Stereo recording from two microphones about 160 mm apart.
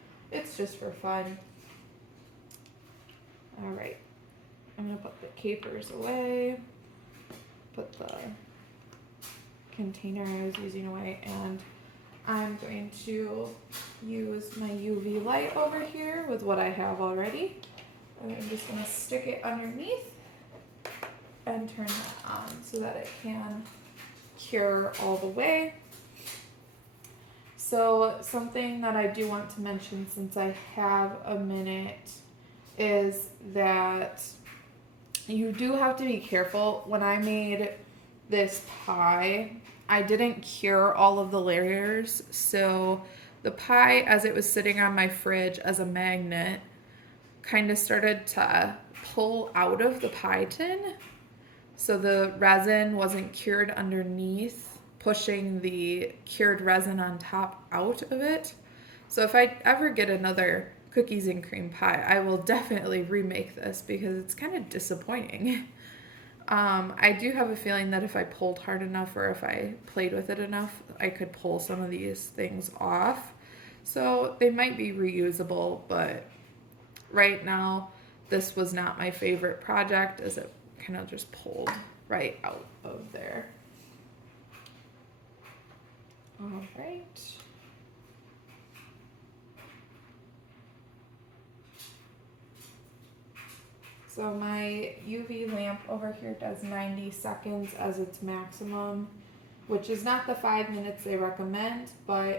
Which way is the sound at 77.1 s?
70° right (ahead or behind).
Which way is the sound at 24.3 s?
50° right (ahead or behind).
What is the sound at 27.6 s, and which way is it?
A woman's voice, 40° right (ahead or behind).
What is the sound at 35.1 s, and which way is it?
Speech, 45° right (ahead or behind).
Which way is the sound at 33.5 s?
45° right (ahead or behind).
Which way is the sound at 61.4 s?
75° right (ahead or behind).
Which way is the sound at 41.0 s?
50° right (ahead or behind).